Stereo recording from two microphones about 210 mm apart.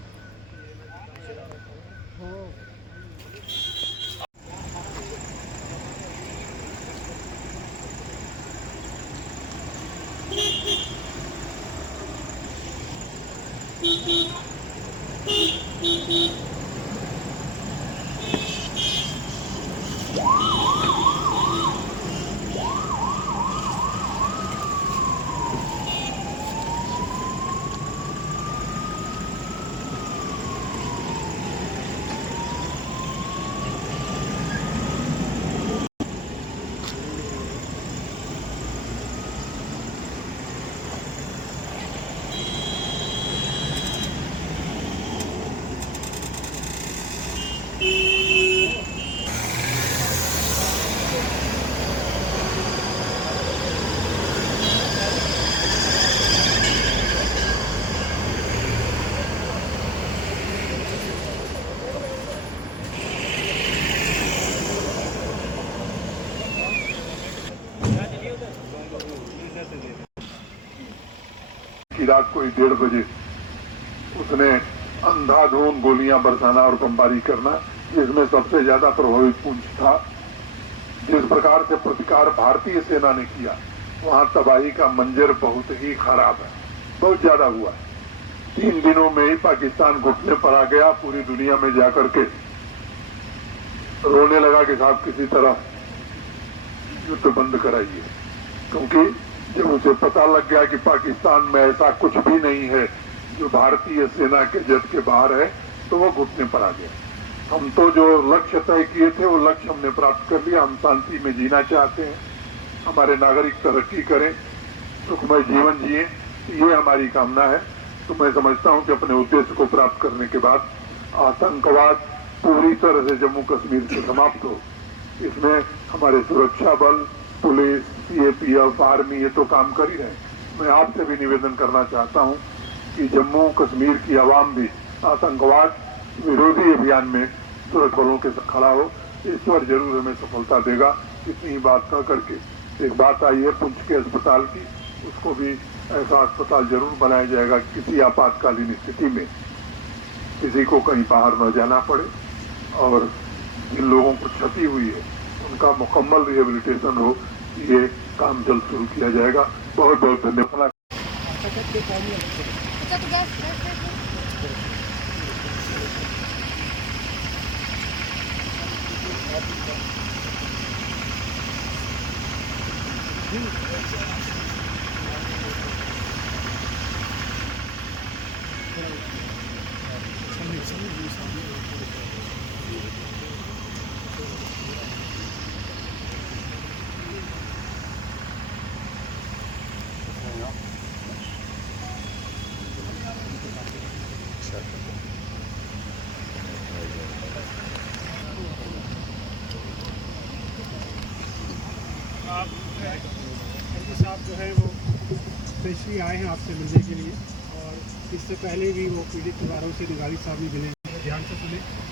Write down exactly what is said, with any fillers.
रात को डेढ़ बजे उसने अंधाधुंध गोलियां बरसाना और बमबारी करना, जिसमें सबसे ज्यादा प्रभावित पुंछ था। जिस प्रकार से प्रतिकार भारतीय सेना ने किया, वहां तबाही का मंजर बहुत ही खराब है, बहुत ज्यादा हुआ है। तीन दिनों में ही पाकिस्तान घुटने पर आ गया, पूरी दुनिया में जाकर के रोने लगा कि साहब किसी तरह युद्ध बंद कराइए, क्योंकि जब उसे पता लग गया कि पाकिस्तान में ऐसा कुछ भी नहीं है जो भारतीय सेना के जद के बाहर है, तो वो घुटने पर आ गया। हम तो जो लक्ष्य तय किए थे वो लक्ष्य हमने प्राप्त कर लिया। हम शांति में जीना चाहते हैं, हमारे नागरिक तरक्की करें, सुखमय जीवन जिए, ये हमारी कामना है। तो मैं समझता हूं कि अपने उद्देश्य को प्राप्त करने के बाद आतंकवाद पूरी तरह से जम्मू कश्मीर से समाप्त हो, इसमें हमारे सुरक्षा बल, पुलिस, सीएपीएफ, आर्मी ये तो काम कर ही रहे। मैं आपसे भी निवेदन करना चाहता हूं कि जम्मू कश्मीर की आवाम भी आतंकवाद विरोधी अभियान में सुरक्षा बलों के साथ खड़ा हो, ईश्वर जरूर हमें सफलता देगा। इतनी ही बात कह करके एक बात आई है पुंछ के अस्पताल की, उसको भी ऐसा अस्पताल जरूर बनाया जाएगा किसी आपातकालीन स्थिति में किसी को कहीं बाहर न जाना पड़े, और जिन लोगों को क्षति हुई है उनका मुकम्मल रिहेबिलिटेशन हो, ये काम जल्द शुरू किया जाएगा। बहुत बहुत धन्यवाद। आप एमपी साहब जो है वो स्पेशली आए हैं आपसे मिलने के लिए, और इससे पहले भी वो पीड़ित परिवारों से निगाली साहब भी मिले, ध्यान से सुने।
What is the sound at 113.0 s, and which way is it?
A man's voice, 35° right (ahead or behind).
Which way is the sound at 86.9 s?
50° right (ahead or behind).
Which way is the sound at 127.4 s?
35° right (ahead or behind).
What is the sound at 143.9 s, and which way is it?
Speech, 50° right (ahead or behind).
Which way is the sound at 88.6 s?
40° right (ahead or behind).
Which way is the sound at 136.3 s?
40° right (ahead or behind).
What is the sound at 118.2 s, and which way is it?
Speech, 40° right (ahead or behind).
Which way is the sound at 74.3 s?
35° right (ahead or behind).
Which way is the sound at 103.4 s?
45° right (ahead or behind).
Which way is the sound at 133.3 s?
50° right (ahead or behind).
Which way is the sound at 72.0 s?
35° right (ahead or behind).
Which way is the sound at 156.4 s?
40° right (ahead or behind).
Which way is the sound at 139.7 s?
45° right (ahead or behind).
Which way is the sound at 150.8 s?
45° right (ahead or behind).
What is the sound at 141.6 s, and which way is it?
Speech, 45° right (ahead or behind).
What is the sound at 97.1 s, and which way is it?
A man's voice, 45° right (ahead or behind).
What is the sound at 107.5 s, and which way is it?
Speech, 45° right (ahead or behind).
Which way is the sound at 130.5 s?
40° right (ahead or behind).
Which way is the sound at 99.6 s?
40° right (ahead or behind).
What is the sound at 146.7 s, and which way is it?
A man's voice, 40° right (ahead or behind).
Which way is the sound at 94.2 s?
40° right (ahead or behind).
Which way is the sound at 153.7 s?
40° right (ahead or behind).